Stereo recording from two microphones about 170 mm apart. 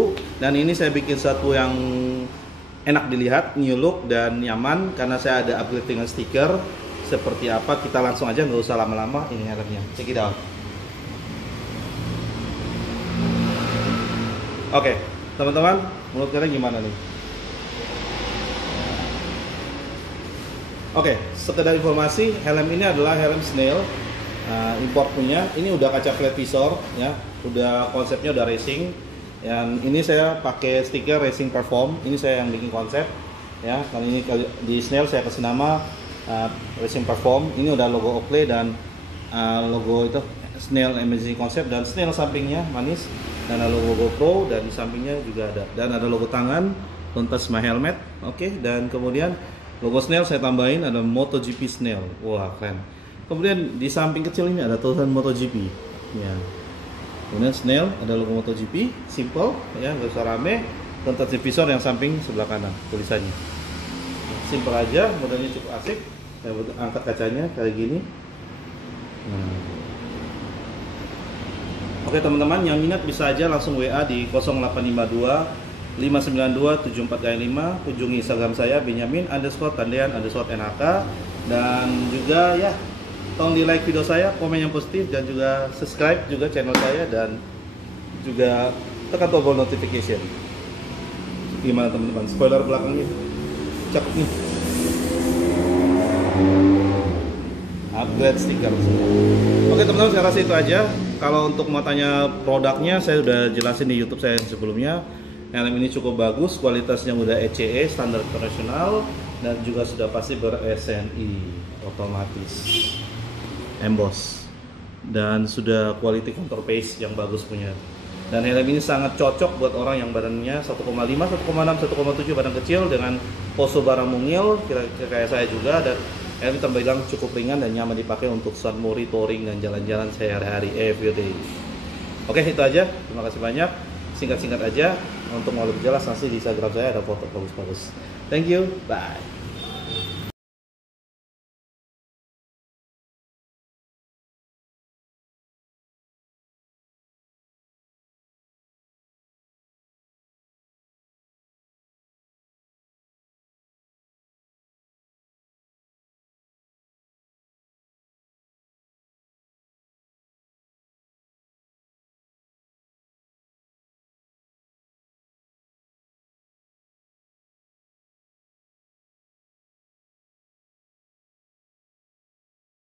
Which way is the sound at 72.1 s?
15° right (ahead or behind).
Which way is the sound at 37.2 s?
15° right (ahead or behind).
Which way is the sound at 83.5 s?
15° right (ahead or behind).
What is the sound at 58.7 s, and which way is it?
Speech, 15° right (ahead or behind).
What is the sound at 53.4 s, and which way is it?
Speech, 10° right (ahead or behind).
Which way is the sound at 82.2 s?
15° right (ahead or behind).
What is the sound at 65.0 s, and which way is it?
Speech, 15° right (ahead or behind).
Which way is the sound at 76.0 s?
10° right (ahead or behind).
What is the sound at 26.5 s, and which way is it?
Speech, 30° right (ahead or behind).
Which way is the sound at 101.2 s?
Centre (ahead or behind).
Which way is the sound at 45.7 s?
15° right (ahead or behind).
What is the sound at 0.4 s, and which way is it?
Speech, centre (ahead or behind).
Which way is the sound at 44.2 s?
5° right (ahead or behind).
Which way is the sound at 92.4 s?
15° right (ahead or behind).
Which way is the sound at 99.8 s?
15° right (ahead or behind).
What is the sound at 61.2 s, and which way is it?
Speech, 15° right (ahead or behind).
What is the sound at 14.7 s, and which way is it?
A man's voice, 10° left (ahead or behind).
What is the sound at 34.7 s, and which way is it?
A man's voice, 15° right (ahead or behind).